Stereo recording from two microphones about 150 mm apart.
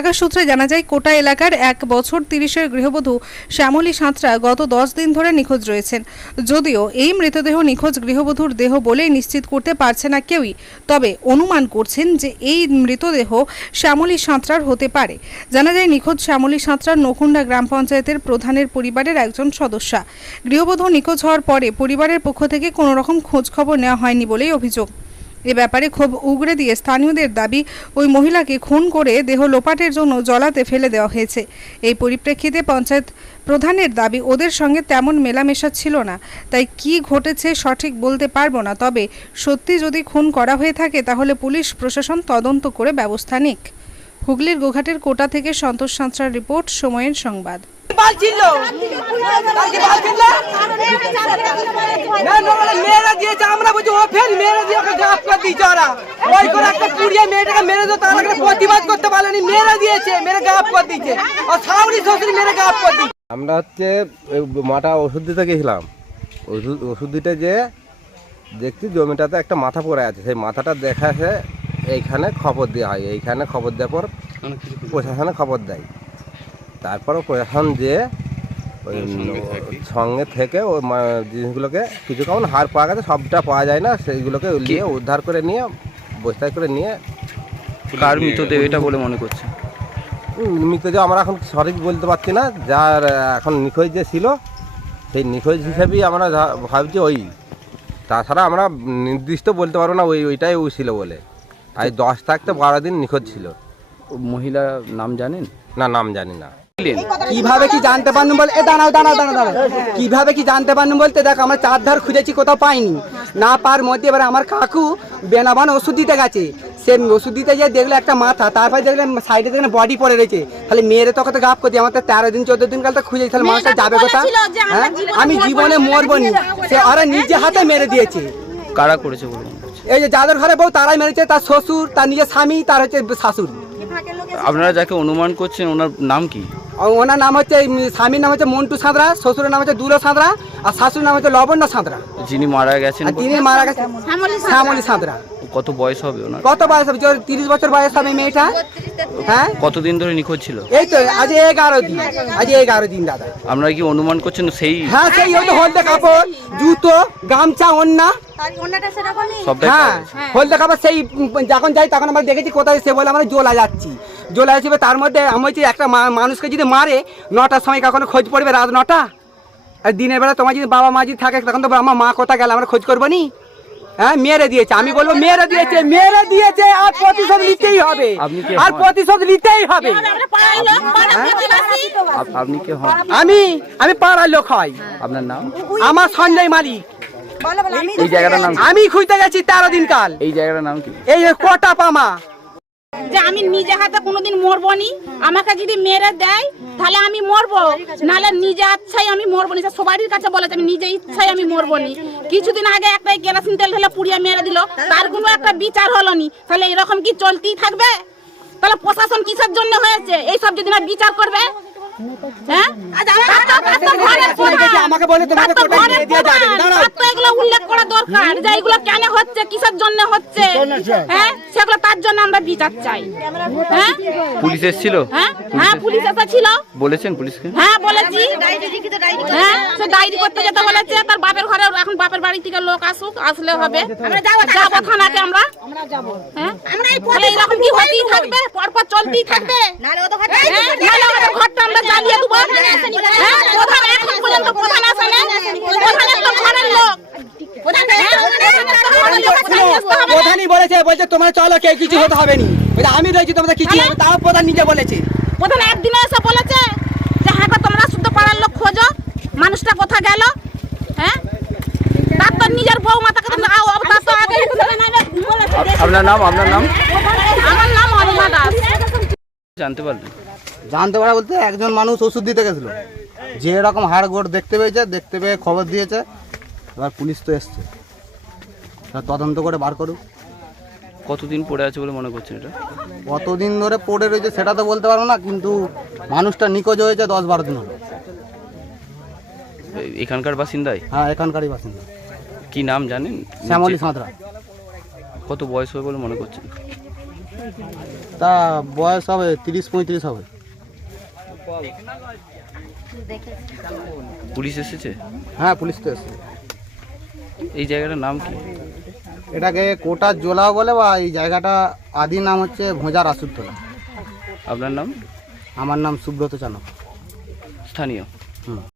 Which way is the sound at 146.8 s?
40° right (ahead or behind).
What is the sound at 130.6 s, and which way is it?
Speech, 40° right (ahead or behind).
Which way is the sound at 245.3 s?
45° right (ahead or behind).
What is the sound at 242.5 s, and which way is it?
Speech, 35° right (ahead or behind).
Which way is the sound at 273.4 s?
35° right (ahead or behind).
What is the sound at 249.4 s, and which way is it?
Speech, 55° right (ahead or behind).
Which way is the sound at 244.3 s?
10° right (ahead or behind).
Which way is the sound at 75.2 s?
40° right (ahead or behind).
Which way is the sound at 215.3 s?
10° right (ahead or behind).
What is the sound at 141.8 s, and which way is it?
Speech, 25° right (ahead or behind).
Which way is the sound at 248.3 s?
90° right.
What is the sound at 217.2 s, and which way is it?
A woman's voice, 10° right (ahead or behind).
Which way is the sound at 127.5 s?
40° right (ahead or behind).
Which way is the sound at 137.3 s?
35° right (ahead or behind).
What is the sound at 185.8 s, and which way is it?
Speech, 5° right (ahead or behind).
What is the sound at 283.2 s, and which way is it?
Speech, 45° right (ahead or behind).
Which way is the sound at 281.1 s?
Centre (ahead or behind).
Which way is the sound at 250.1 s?
45° right (ahead or behind).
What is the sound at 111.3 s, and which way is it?
Speech, 35° right (ahead or behind).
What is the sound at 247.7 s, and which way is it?
Speech, 90° right.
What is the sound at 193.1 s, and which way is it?
Speech, 45° right (ahead or behind).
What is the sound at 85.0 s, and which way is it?
Speech, 30° right (ahead or behind).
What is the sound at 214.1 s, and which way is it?
A woman's voice, 5° right (ahead or behind).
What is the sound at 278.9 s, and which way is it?
Speech, 40° right (ahead or behind).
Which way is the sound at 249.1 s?
40° right (ahead or behind).